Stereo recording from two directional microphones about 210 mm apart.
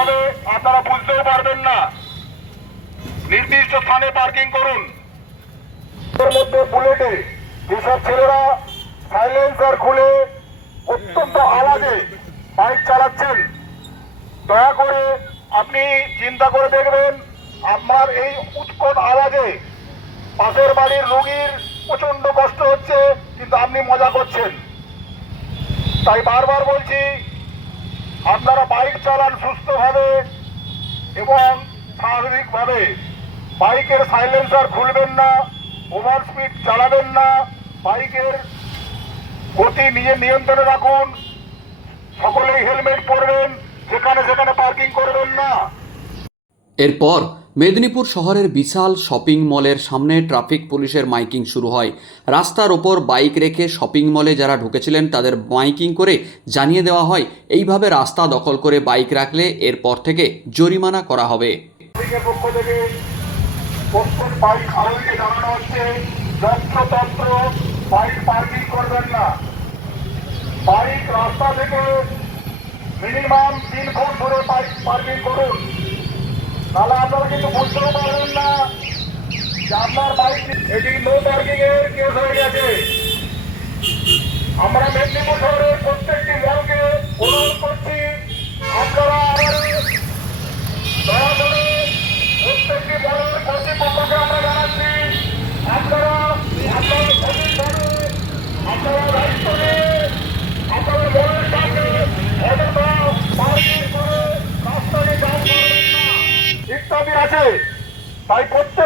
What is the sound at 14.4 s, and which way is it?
A man's voice, 25° left (ahead or behind).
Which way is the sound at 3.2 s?
35° left (ahead or behind).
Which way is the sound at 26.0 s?
25° left (ahead or behind).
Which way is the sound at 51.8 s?
20° right (ahead or behind).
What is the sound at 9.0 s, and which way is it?
A man's voice, 15° left (ahead or behind).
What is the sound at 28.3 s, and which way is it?
Speech, 25° left (ahead or behind).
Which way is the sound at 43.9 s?
25° left (ahead or behind).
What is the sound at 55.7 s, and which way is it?
Speech, 20° right (ahead or behind).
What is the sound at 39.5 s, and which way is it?
Speech, 25° left (ahead or behind).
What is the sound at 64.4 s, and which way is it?
Speech, 10° left (ahead or behind).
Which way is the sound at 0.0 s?
30° left (ahead or behind).